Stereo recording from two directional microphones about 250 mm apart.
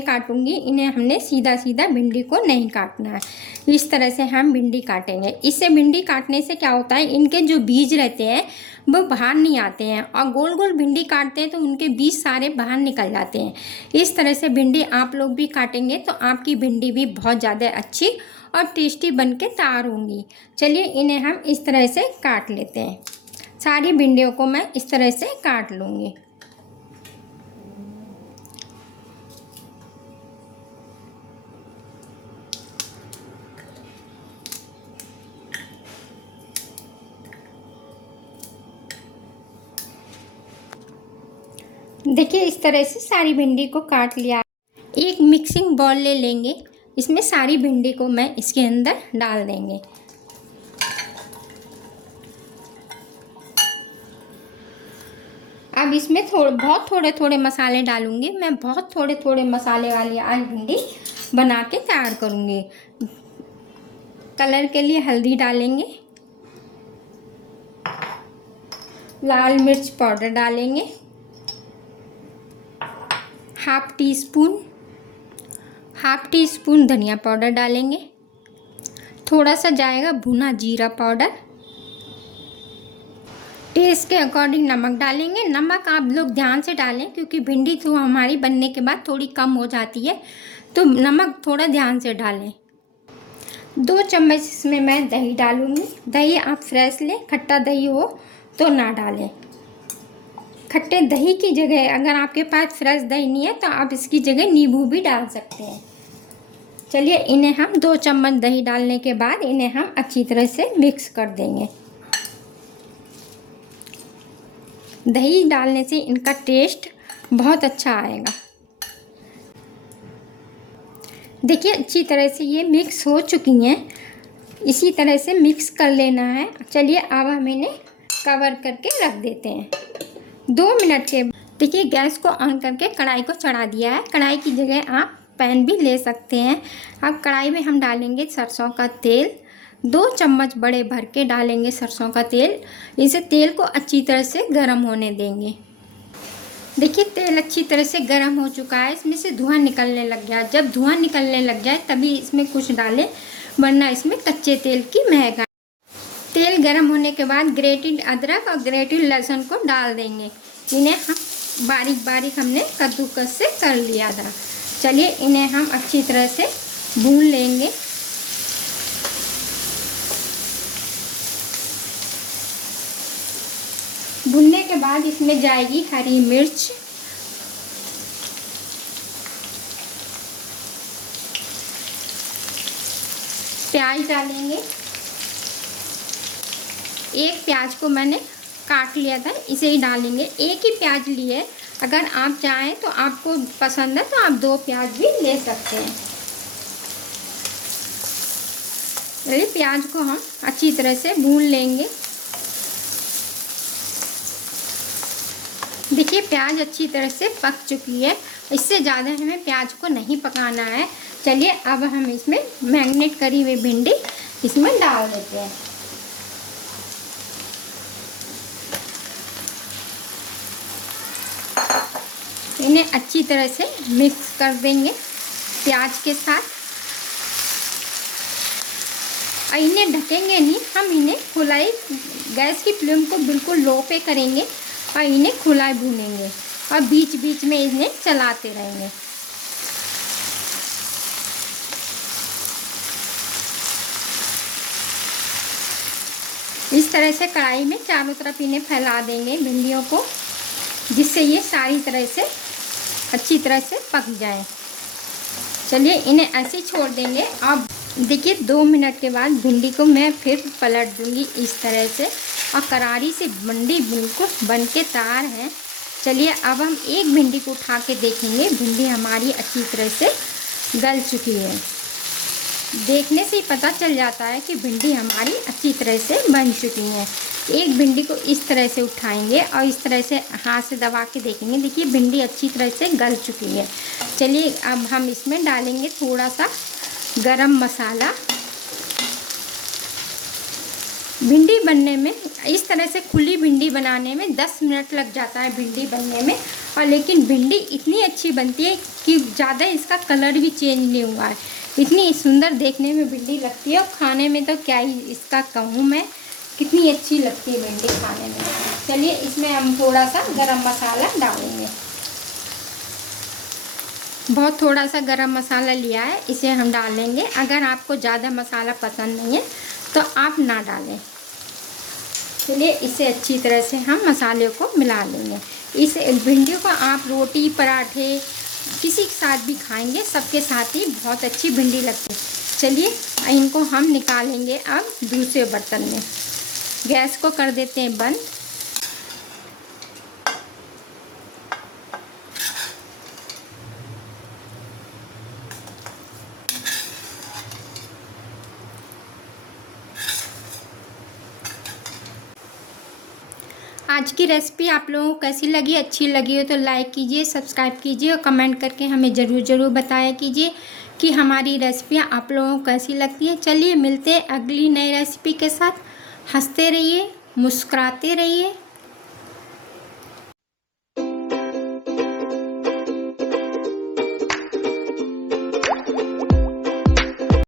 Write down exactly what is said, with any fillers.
काटूंगी, इन्हें हमने सीधा सीधा भिंडी को नहीं काटना है। इस तरह से हम भिंडी काटेंगे। इससे भिंडी काटने से क्या होता है, इनके जो बीज रहते हैं वो बाहर नहीं आते हैं, और गोल गोल भिंडी काटते हैं तो उनके बीज सारे बाहर निकल जाते हैं। इस तरह से भिंडी आप लोग भी काटेंगे तो आपकी भिंडी भी बहुत ज़्यादा अच्छी और टेस्टी बन के तैयार होंगी। चलिए इन्हें हम इस तरह से काट लेते हैं। सारी भिंडियों को मैं इस तरह से काट लूँगी। देखिए इस तरह से सारी भिंडी को काट लिया। एक मिक्सिंग बाउल ले लेंगे, इसमें सारी भिंडी को मैं इसके अंदर डाल देंगे। अब इसमें थोड़े बहुत थोड़े थोड़े मसाले डालूंगी। मैं बहुत थोड़े थोड़े मसाले वाली आज भिंडी बना के तैयार करूँगी। कलर के लिए हल्दी डालेंगे, लाल मिर्च पाउडर डालेंगे, half tea spoon half tea spoon धनिया पाउडर डालेंगे, थोड़ा सा जाएगा भुना जीरा पाउडर, टेस्ट के अकॉर्डिंग नमक डालेंगे। नमक आप लोग ध्यान से डालें क्योंकि भिंडी तो हमारी बनने के बाद थोड़ी कम हो जाती है, तो नमक थोड़ा ध्यान से डालें। दो चम्मच इसमें मैं दही डालूँगी। दही आप फ्रेश लें, खट्टा दही हो तो ना डालें। खट्टे दही की जगह अगर आपके पास फ्रेश दही नहीं है तो आप इसकी जगह नींबू भी डाल सकते हैं। चलिए इन्हें हम दो चम्मच दही डालने के बाद इन्हें हम अच्छी तरह से मिक्स कर देंगे। दही डालने से इनका टेस्ट बहुत अच्छा आएगा। देखिए अच्छी तरह से ये मिक्स हो चुकी हैं। इसी तरह से मिक्स कर लेना है। चलिए अब हम इन्हें कवर करके रख देते हैं दो मिनट के। देखिए गैस को ऑन करके कढ़ाई को चढ़ा दिया है। कढ़ाई की जगह आप पैन भी ले सकते हैं। अब कढ़ाई में हम डालेंगे सरसों का तेल। दो चम्मच बड़े भर के डालेंगे सरसों का तेल। इसे तेल को अच्छी तरह से गर्म होने देंगे। देखिए तेल अच्छी तरह से गर्म हो चुका है। इसमें से धुआं निकलने लग गया। जब धुआं निकलने लग जाए तभी इसमें कुछ डालें, वरना इसमें कच्चे तेल की महक आए। तेल गर्म होने के बाद ग्रेटेड अदरक और ग्रेटेड लहसुन को डाल देंगे। इन्हें हम बारीक बारीक हमने कद्दूकस से कर लिया था। चलिए इन्हें हम अच्छी तरह से भून लेंगे। भुनने के बाद इसमें जाएगी हरी मिर्च, प्याज डालेंगे। एक प्याज को मैंने काट लिया था, इसे ही डालेंगे। एक ही प्याज लिए, अगर आप चाहें तो आपको पसंद है तो आप दो प्याज भी ले सकते हैं। प्याज को हम अच्छी तरह से भून लेंगे। देखिए प्याज अच्छी तरह से पक चुकी है, इससे ज़्यादा हमें प्याज को नहीं पकाना है। चलिए अब हम इसमें मैरिनेट करी हुई भिंडी इसमें डाल देते हैं। इन्हें अच्छी तरह से मिक्स कर देंगे प्याज के साथ। और इन्हें ढकेंगे नहीं, हम इन्हें खुलाई गैस की फ्लेम को बिल्कुल लो पे करेंगे और इन्हें खुला भूनेंगे और बीच बीच में इन्हें चलाते रहेंगे। इस तरह से कढ़ाई में चारों तरफ इन्हें फैला देंगे भिंडियों को, जिससे ये सारी तरह से अच्छी तरह से पक जाए। चलिए इन्हें ऐसे ही छोड़ देंगे। अब देखिए दो मिनट के बाद भिंडी को मैं फिर पलट दूंगी इस तरह से, और करारी से भिंडी बिल्कुल बन के तैयार है। चलिए अब हम एक भिंडी को उठा के देखेंगे, भिंडी हमारी अच्छी तरह से गल चुकी है। देखने से ही पता चल जाता है कि भिंडी हमारी अच्छी तरह से बन चुकी है। एक भिंडी को इस तरह से उठाएंगे और इस तरह से हाथ से दबा के देखेंगे। देखिए भिंडी अच्छी तरह से गल चुकी है। चलिए अब हम इसमें डालेंगे थोड़ा सा गरम मसाला। भिंडी बनने में इस तरह से खुली भिंडी बनाने में दस मिनट लग जाता है भिंडी बनने में, और लेकिन भिंडी इतनी अच्छी बनती है कि ज़्यादा इसका कलर भी चेंज नहीं हुआ है। इतनी सुंदर देखने में भिंडी लगती है, और खाने में तो क्या ही इसका कहूँ मैं, कितनी अच्छी लगती है भिंडी खाने में। चलिए इसमें हम थोड़ा सा गरम मसाला डालेंगे। बहुत थोड़ा सा गरम मसाला लिया है, इसे हम डालेंगे। अगर आपको ज़्यादा मसाला पसंद नहीं है तो आप ना डालें। चलिए इसे अच्छी तरह से हम मसाले को मिला लेंगे। इस भिंडी को आप रोटी पराठे किसी के साथ भी खाएंगे, सबके साथ ही बहुत अच्छी भिंडी लगती है। चलिए इनको हम निकालेंगे अब दूसरे बर्तन में। गैस को कर देते हैं बंद। आज की रेसिपी आप लोगों को कैसी लगी? अच्छी लगी हो तो लाइक कीजिए, सब्सक्राइब कीजिए और कमेंट करके हमें ज़रूर ज़रूर बताया कीजिए कि हमारी रेसिपियाँ आप लोगों को कैसी लगती हैं। चलिए मिलते हैं अगली नई रेसिपी के साथ। हंसते रहिए, मुस्कुराते रहिए।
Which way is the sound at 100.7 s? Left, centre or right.
Left.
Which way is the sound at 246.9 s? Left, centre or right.
Left.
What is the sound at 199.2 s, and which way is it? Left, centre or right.
Speech, left.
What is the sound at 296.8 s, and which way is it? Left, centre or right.
Speech, left.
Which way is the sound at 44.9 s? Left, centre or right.
Left.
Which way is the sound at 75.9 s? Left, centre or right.
Left.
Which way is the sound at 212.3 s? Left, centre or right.
Left.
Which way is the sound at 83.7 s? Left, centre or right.
Left.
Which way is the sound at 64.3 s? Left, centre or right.
Left.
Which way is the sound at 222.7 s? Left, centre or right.
Left.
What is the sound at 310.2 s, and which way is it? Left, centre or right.
Stir, left.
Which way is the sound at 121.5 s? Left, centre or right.
Left.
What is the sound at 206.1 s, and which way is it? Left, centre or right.
Speech, left.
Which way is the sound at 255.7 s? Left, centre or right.
Left.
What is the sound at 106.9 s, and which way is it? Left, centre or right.
A woman's voice, left.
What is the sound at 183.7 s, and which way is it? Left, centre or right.
A woman's voice, left.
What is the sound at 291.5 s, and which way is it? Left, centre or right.
Speech, left.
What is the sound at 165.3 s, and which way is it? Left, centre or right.
A woman's voice, left.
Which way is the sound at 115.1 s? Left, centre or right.
Left.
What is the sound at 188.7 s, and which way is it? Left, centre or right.
Speech, left.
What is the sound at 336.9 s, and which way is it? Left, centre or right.
Stir, left.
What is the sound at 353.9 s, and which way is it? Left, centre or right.
A woman's voice, left.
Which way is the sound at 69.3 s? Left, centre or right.
Left.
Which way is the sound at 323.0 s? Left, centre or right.
Left.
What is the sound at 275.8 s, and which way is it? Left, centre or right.
Frying, left.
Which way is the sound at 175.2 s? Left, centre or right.
Left.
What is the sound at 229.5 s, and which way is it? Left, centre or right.
Stir, left.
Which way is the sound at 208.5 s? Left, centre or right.
Left.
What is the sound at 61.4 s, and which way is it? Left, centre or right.
A woman's voice, left.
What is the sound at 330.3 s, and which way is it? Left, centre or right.
Stir, left.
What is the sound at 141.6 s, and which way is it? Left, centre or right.
Speech, left.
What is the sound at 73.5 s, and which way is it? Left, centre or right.
A woman's voice, left.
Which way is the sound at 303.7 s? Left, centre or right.
Left.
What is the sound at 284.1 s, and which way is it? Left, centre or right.
Speech, left.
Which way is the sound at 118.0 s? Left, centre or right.
Left.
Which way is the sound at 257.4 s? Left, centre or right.
Left.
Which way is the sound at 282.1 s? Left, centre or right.
Left.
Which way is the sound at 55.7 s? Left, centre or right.
Left.